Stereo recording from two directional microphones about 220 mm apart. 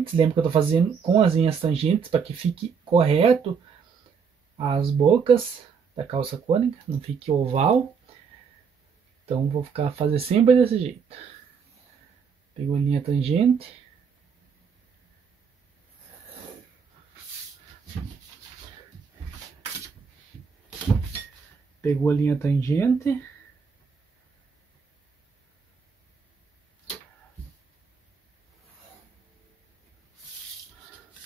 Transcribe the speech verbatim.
Lembra que eu estou fazendo com as linhas tangentes para que fique correto as bocas da calça cônica, não fique oval. Então vou ficar fazer sempre desse jeito. Pegou a linha tangente. Pegou a linha tangente.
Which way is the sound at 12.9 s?
25° right (ahead or behind).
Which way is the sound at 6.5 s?
25° right (ahead or behind).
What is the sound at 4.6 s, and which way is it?
Speech, 25° right (ahead or behind).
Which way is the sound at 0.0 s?
25° right (ahead or behind).